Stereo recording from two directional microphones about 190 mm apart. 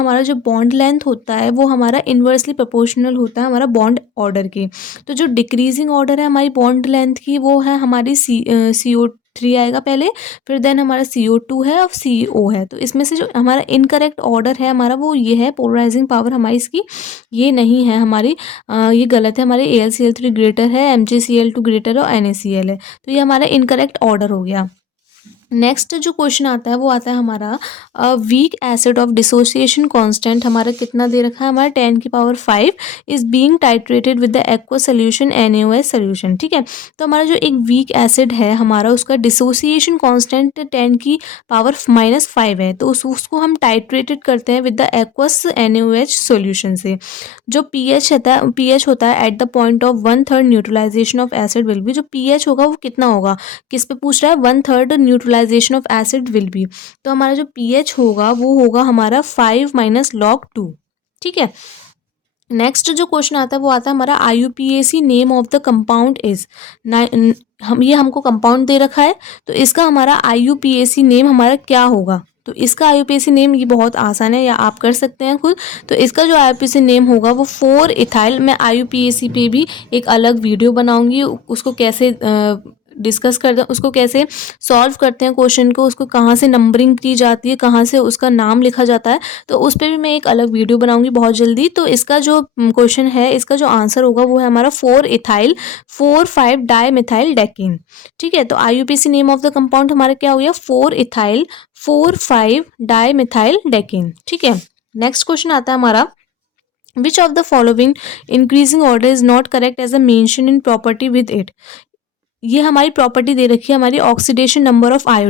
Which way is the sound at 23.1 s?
35° left (ahead or behind).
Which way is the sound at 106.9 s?
40° left (ahead or behind).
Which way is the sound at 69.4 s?
35° left (ahead or behind).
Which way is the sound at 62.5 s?
35° left (ahead or behind).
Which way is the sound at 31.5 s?
35° left (ahead or behind).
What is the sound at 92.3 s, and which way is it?
Speech, 45° left (ahead or behind).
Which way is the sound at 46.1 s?
40° left (ahead or behind).